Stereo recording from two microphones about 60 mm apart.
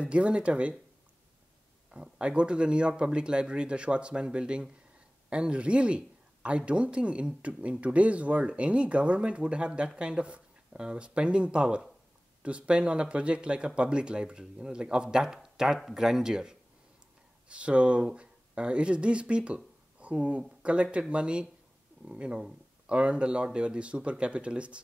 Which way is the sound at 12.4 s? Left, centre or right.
Centre.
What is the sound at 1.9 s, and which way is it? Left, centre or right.
Speech, centre.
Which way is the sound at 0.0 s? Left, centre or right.
Centre.